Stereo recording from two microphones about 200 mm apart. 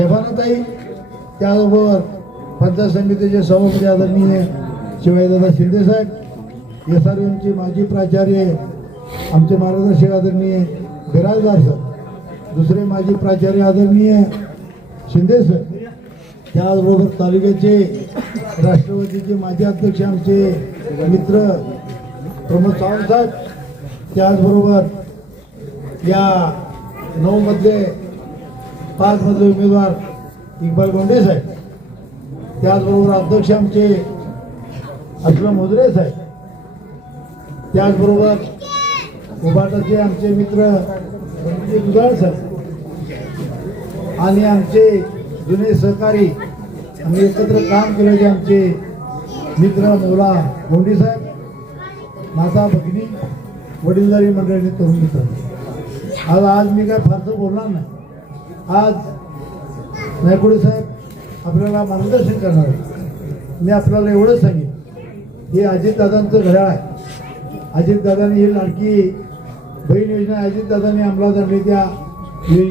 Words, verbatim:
शफानाताई, त्याचबरोबर पंचायत समितीचे सभापती आदरणीय शिवाजीदादा शिंदे साहेब, एस आर एमचे माजी प्राचार्य आमचे मार्गदर्शक आदरणीय बिराजदार सर, दुसरे माजी प्राचार्य आदरणीय शिंदे सर, त्याचबरोबर तालुक्याचे राष्ट्रवादीचे माजी अध्यक्ष आमचे मित्र प्रमोद सावंत साहेब, त्याचबरोबर या नऊ मधले पाच मधले उमेदवार इक्बाल गोंडे साहेब, त्याचबरोबर अध्यक्ष आमचे अस्लम हुजरे साहेब, त्याचबरोबर उभाटाचे आमचे मित्र दुधाळ साहेब आणि आमचे जुने सहकारी आम्ही एकत्र काम केलेले आमचे मित्र मौला गोंडी साहेब, माता भगिनी, वडीलधारी मंडळी, तरुण मित्र, आज आज मी काय फारसं बोलणार नाही. आज नायकुडे साहेब आपल्याला मार्गदर्शन करणार आहे. मी आपल्याला एवढंच सांगेन, हे अजितदादांचं घड्याळ आहे. अजितदादांनी ही लाडकी बहीण योजना अजितदादांनी अंमलात आणली. त्या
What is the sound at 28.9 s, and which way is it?
A man's voice, 30° left (ahead or behind).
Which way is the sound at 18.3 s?
65° left (ahead or behind).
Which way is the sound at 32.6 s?
30° left (ahead or behind).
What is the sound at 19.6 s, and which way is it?
A man's voice, 30° left (ahead or behind).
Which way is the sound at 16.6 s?
30° left (ahead or behind).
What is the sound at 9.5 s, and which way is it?
A man's voice, 30° left (ahead or behind).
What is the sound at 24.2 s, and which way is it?
Speech, 30° left (ahead or behind).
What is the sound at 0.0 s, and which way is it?
A man's voice, 30° left (ahead or behind).